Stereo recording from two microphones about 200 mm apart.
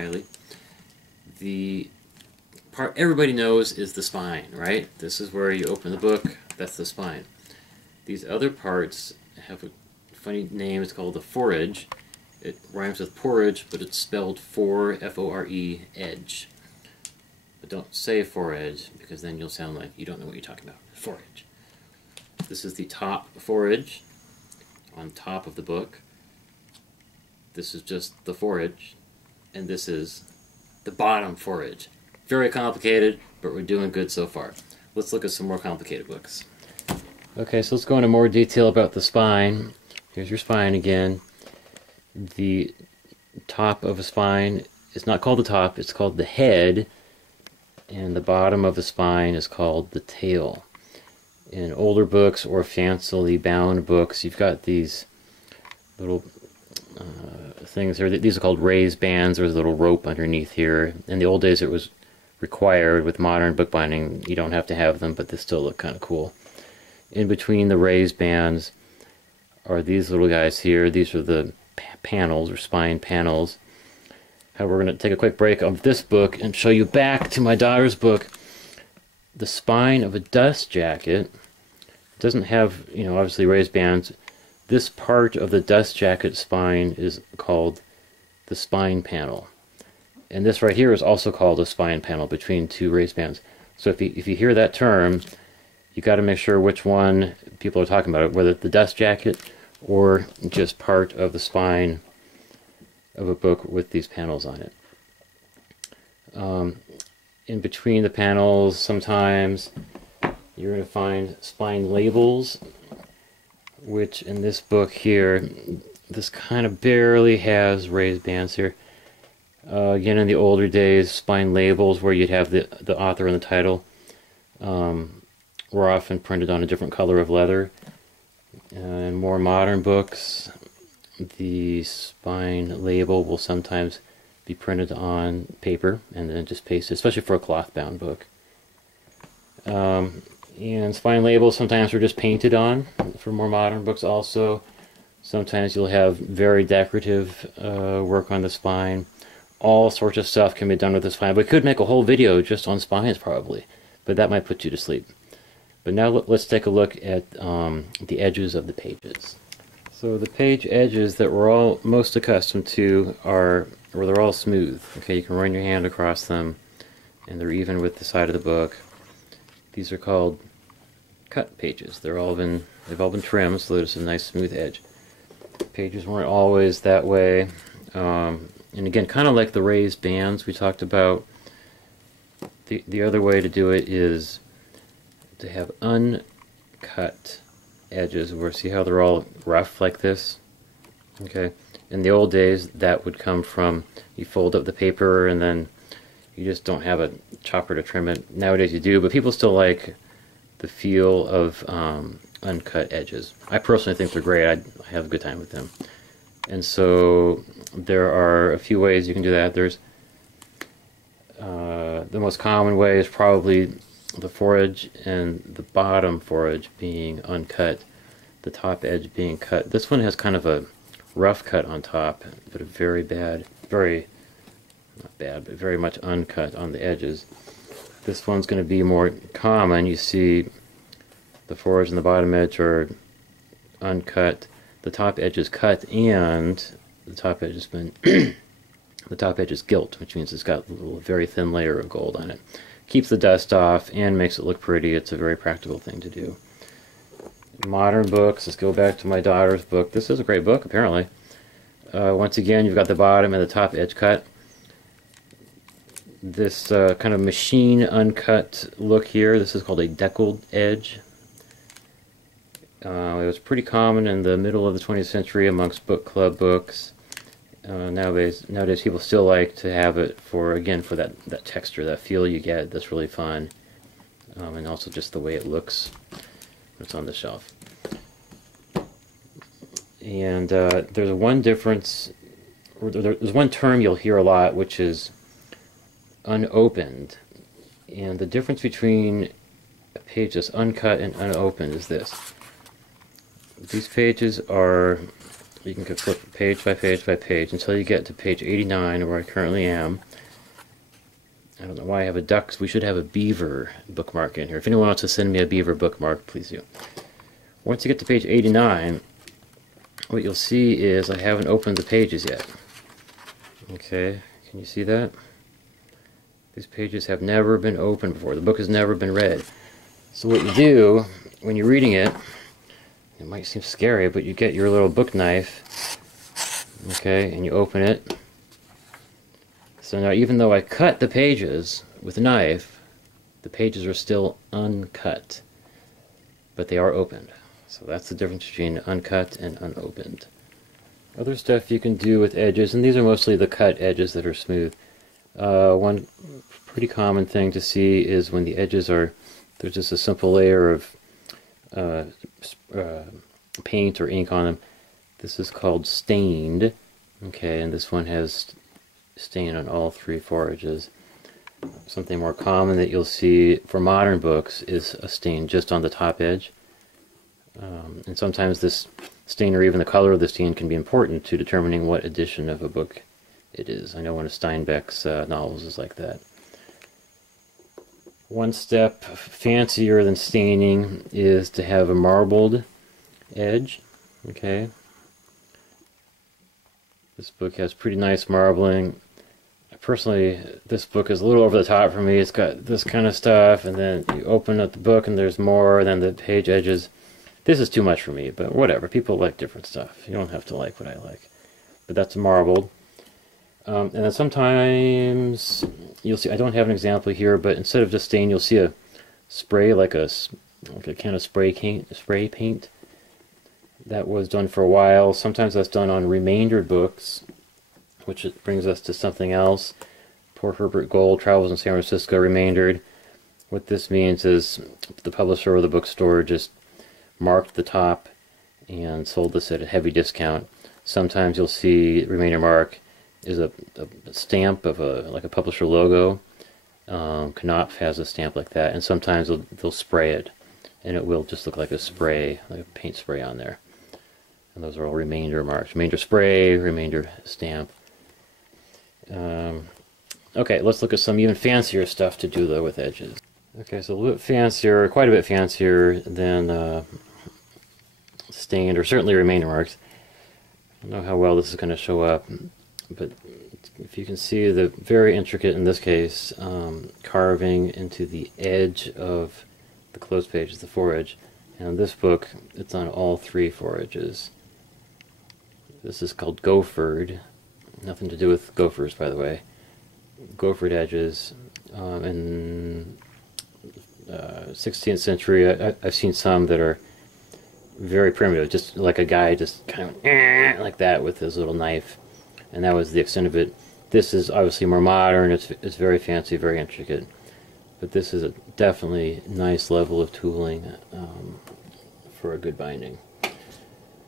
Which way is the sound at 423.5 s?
45° right (ahead or behind).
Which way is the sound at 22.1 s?
Centre (ahead or behind).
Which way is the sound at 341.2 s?
20° right (ahead or behind).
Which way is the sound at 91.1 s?
40° right (ahead or behind).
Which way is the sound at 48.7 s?
50° right (ahead or behind).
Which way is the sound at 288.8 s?
70° right (ahead or behind).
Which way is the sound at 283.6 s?
90° right.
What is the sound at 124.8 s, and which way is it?
Speech, 45° right (ahead or behind).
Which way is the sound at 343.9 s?
50° right (ahead or behind).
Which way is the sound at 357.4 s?
50° right (ahead or behind).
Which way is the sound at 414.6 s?
45° right (ahead or behind).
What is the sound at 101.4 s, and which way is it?
Speech, 45° right (ahead or behind).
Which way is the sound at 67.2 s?
Centre (ahead or behind).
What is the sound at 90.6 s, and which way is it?
Speech, 55° right (ahead or behind).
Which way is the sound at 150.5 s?
50° right (ahead or behind).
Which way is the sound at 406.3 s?
40° right (ahead or behind).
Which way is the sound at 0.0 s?
Centre (ahead or behind).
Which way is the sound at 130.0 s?
Centre (ahead or behind).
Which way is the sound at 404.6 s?
35° right (ahead or behind).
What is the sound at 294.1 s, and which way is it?
Speech, 15° right (ahead or behind).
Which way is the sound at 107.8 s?
50° right (ahead or behind).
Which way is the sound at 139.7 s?
45° right (ahead or behind).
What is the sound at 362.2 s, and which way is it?
Speech, 50° right (ahead or behind).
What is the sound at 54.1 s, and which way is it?
Speech, centre (ahead or behind).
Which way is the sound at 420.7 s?
45° right (ahead or behind).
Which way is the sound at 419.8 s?
Centre (ahead or behind).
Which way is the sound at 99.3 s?
Centre (ahead or behind).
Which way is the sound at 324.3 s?
Centre (ahead or behind).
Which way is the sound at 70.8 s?
Centre (ahead or behind).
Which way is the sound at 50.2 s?
50° right (ahead or behind).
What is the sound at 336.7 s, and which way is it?
Speech, 65° right (ahead or behind).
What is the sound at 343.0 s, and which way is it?
Speech, 55° right (ahead or behind).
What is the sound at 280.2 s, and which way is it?
Speech, 90° right.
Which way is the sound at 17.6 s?
Centre (ahead or behind).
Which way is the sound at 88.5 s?
45° right (ahead or behind).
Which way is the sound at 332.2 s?
85° right.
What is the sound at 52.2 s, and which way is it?
Speech, centre (ahead or behind).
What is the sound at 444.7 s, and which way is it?
Speech, 45° right (ahead or behind).